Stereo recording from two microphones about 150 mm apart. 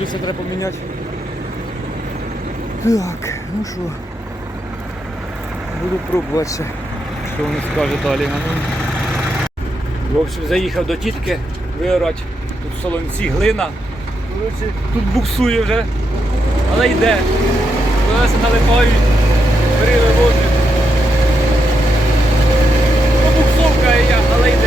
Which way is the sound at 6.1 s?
20° left (ahead or behind).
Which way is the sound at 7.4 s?
5° left (ahead or behind).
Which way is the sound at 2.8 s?
20° left (ahead or behind).